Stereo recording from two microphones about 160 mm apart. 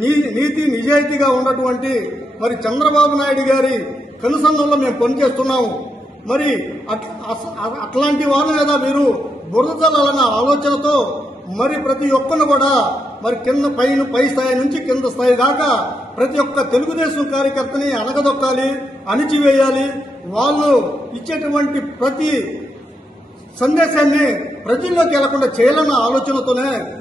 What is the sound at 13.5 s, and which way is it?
A man's voice, 5° left (ahead or behind).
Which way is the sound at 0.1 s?
20° right (ahead or behind).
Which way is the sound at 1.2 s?
Centre (ahead or behind).